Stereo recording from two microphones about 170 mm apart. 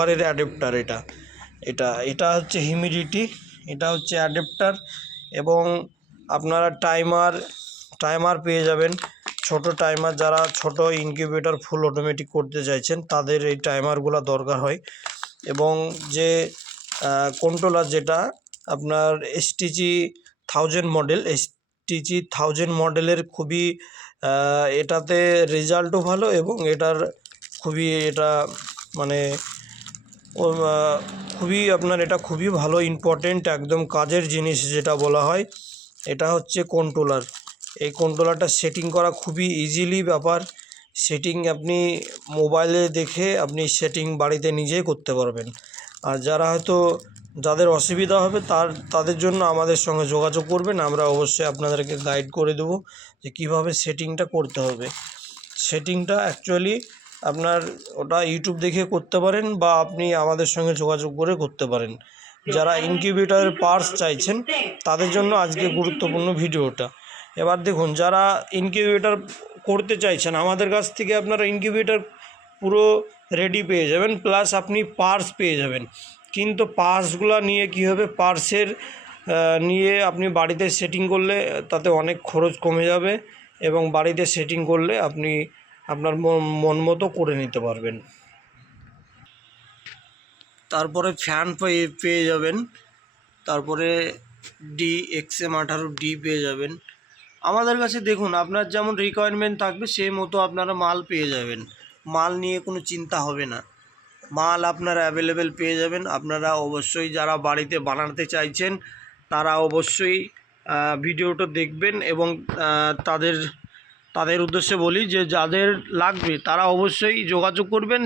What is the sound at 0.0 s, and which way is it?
A man's voice, 5° left (ahead or behind).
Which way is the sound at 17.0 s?
40° right (ahead or behind).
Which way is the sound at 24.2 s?
Centre (ahead or behind).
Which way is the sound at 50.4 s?
30° right (ahead or behind).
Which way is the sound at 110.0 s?
20° left (ahead or behind).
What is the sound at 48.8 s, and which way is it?
Speech, centre (ahead or behind).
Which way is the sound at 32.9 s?
45° right (ahead or behind).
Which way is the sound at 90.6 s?
5° right (ahead or behind).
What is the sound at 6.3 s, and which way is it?
Speech, centre (ahead or behind).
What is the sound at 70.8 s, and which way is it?
Speech, 5° left (ahead or behind).